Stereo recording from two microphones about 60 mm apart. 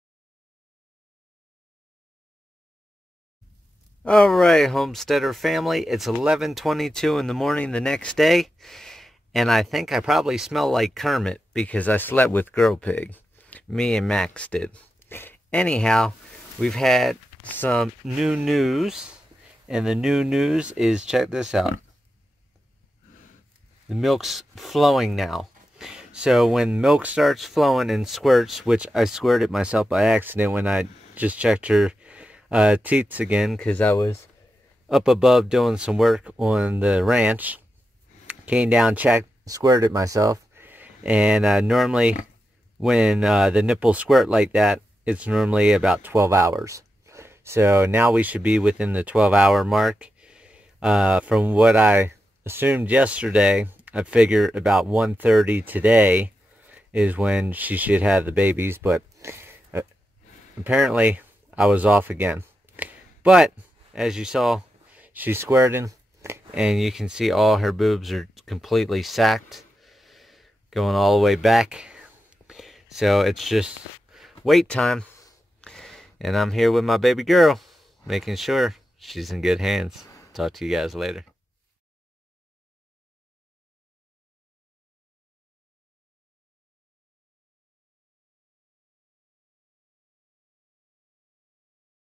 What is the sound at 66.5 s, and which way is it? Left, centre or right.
Speech, centre.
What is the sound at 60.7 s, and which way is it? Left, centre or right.
Speech, centre.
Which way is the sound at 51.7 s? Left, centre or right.
Right.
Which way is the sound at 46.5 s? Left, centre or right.
Right.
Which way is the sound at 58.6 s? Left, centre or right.
Right.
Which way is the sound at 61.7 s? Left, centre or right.
Right.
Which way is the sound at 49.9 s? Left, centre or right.
Centre.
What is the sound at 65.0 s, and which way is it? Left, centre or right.
Speech, right.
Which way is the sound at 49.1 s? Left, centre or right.
Centre.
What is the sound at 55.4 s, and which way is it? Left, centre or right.
Speech, right.